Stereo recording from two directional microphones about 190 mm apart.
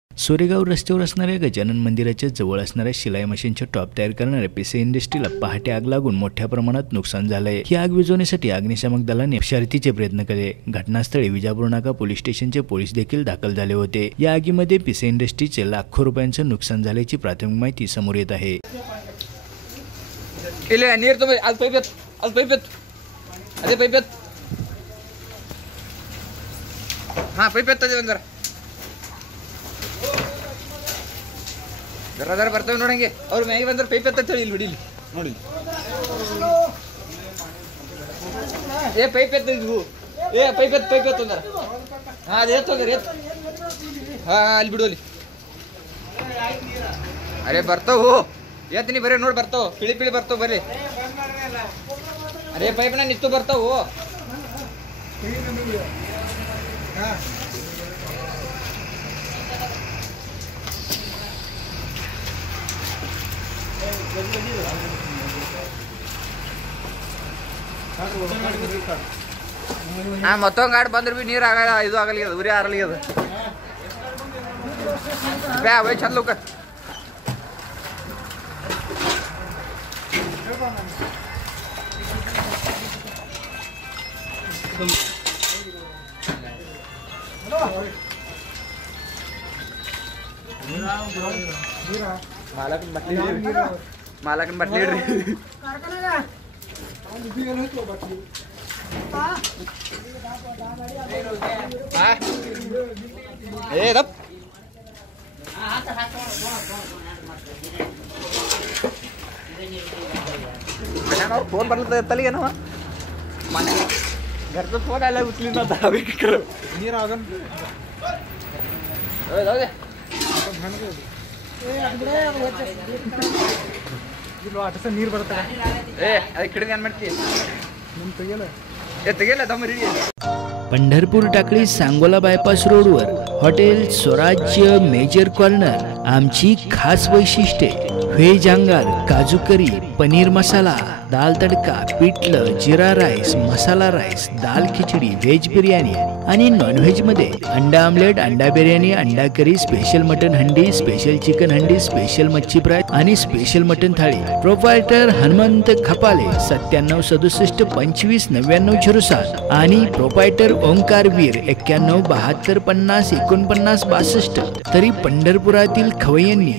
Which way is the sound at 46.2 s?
45° right (ahead or behind).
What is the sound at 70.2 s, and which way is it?
Speech, centre (ahead or behind).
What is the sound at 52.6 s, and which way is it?
Speech, 30° right (ahead or behind).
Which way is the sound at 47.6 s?
20° right (ahead or behind).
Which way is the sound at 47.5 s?
20° right (ahead or behind).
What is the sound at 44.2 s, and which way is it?
Speech, 30° right (ahead or behind).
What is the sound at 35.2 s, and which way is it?
Speech, 40° right (ahead or behind).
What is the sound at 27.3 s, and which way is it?
Speech, 15° right (ahead or behind).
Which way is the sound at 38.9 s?
20° right (ahead or behind).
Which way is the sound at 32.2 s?
20° right (ahead or behind).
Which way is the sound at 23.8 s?
25° right (ahead or behind).